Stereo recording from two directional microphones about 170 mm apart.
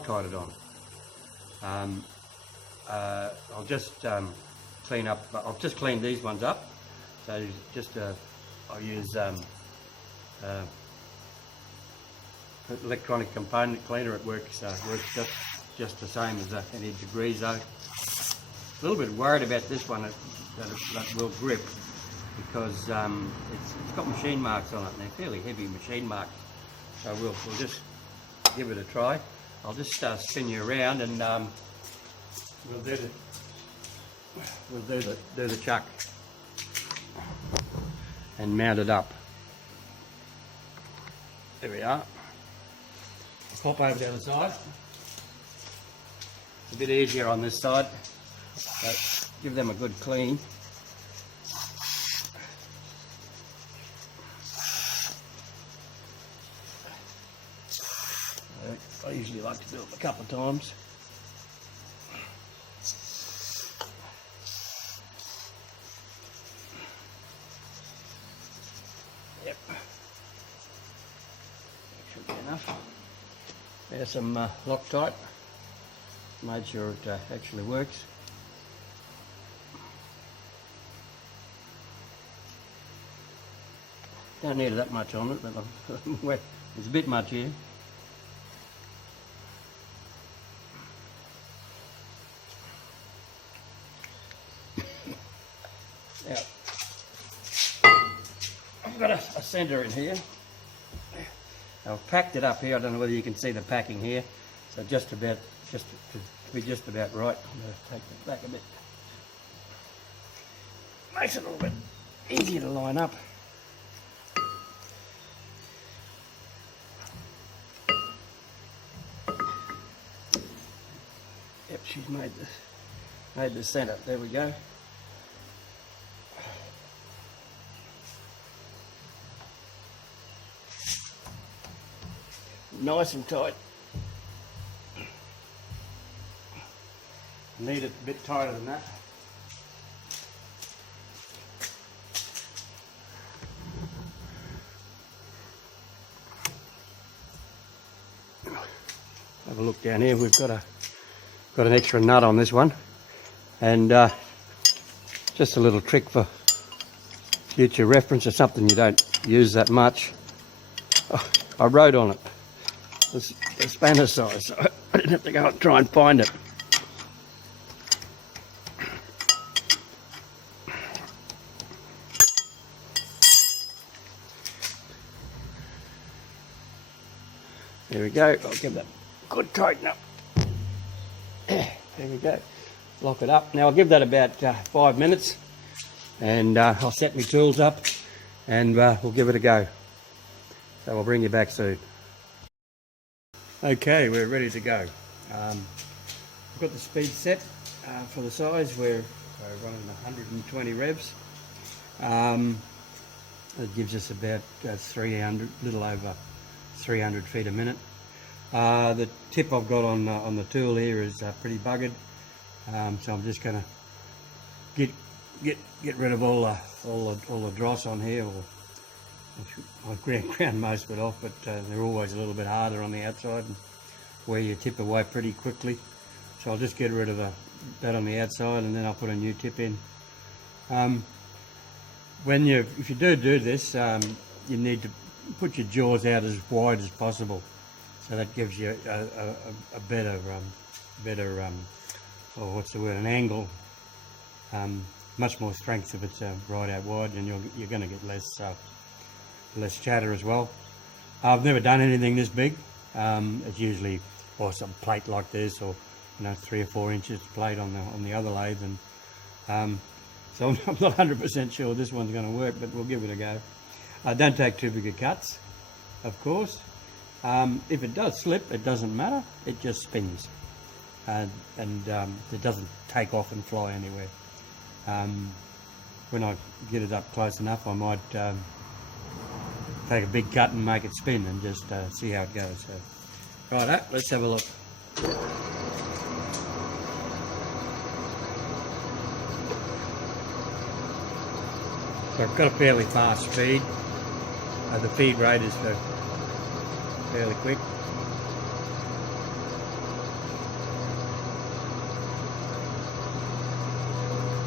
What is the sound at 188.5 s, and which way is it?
Speech, 70° right (ahead or behind).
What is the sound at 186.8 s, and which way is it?
Speech, 35° right (ahead or behind).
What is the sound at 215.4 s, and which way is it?
Speech, 65° right (ahead or behind).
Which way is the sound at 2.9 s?
5° right (ahead or behind).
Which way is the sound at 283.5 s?
65° right (ahead or behind).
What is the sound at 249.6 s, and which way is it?
Speech, 50° right (ahead or behind).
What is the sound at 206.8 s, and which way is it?
Speech, 65° right (ahead or behind).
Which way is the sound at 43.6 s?
75° right (ahead or behind).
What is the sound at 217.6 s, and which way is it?
Speech, 55° right (ahead or behind).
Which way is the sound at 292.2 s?
60° right (ahead or behind).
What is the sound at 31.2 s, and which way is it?
Speech, 25° right (ahead or behind).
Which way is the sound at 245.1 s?
45° right (ahead or behind).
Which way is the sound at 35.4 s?
15° right (ahead or behind).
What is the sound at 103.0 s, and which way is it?
Speech, 10° left (ahead or behind).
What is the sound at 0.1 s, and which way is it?
Speech, 10° right (ahead or behind).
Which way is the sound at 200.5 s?
60° right (ahead or behind).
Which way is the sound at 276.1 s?
45° right (ahead or behind).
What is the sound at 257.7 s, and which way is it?
Speech, 45° right (ahead or behind).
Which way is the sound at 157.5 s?
20° left (ahead or behind).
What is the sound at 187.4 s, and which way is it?
Speech, 40° right (ahead or behind).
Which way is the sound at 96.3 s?
40° left (ahead or behind).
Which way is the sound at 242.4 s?
45° right (ahead or behind).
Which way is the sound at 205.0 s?
60° right (ahead or behind).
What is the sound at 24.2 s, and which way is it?
Cutlery, 10° right (ahead or behind).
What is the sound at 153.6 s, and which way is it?
Speech, 15° left (ahead or behind).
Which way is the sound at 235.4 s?
55° right (ahead or behind).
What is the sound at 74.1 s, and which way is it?
Speech, 40° left (ahead or behind).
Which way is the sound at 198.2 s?
60° right (ahead or behind).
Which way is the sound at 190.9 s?
20° right (ahead or behind).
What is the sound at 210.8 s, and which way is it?
Speech, 50° right (ahead or behind).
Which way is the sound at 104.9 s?
30° left (ahead or behind).